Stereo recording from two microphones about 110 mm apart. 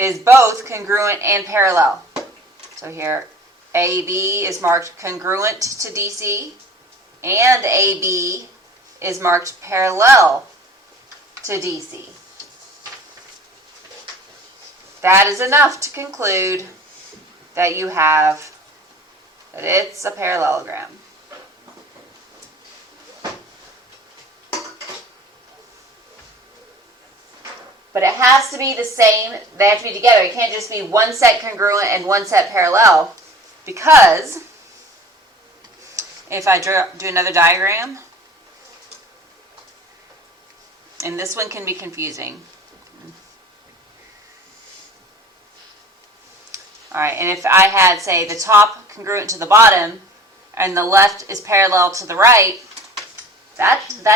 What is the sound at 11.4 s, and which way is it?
A woman's voice, 25° right (ahead or behind).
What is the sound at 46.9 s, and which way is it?
A woman's voice, 20° right (ahead or behind).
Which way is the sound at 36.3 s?
25° right (ahead or behind).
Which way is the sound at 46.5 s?
30° right (ahead or behind).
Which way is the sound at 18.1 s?
25° right (ahead or behind).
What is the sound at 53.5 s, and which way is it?
A woman's voice, 25° right (ahead or behind).